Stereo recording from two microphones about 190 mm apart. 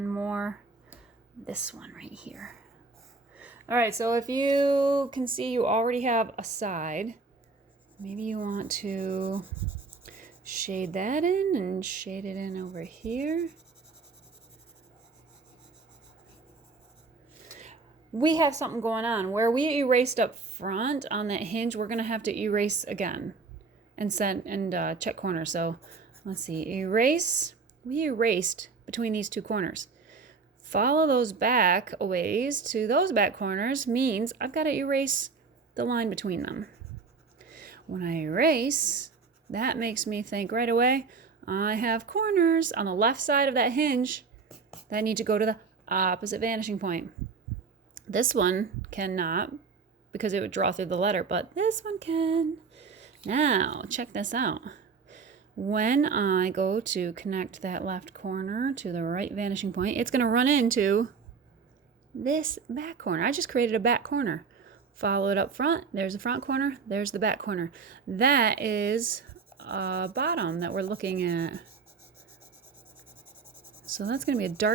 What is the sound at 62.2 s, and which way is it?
Speech, 45° right (ahead or behind).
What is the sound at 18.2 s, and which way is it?
Speech, 20° right (ahead or behind).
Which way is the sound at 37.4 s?
50° right (ahead or behind).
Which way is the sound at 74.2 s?
55° right (ahead or behind).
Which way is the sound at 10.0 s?
45° right (ahead or behind).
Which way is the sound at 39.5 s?
50° right (ahead or behind).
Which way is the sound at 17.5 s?
40° right (ahead or behind).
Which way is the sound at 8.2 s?
45° right (ahead or behind).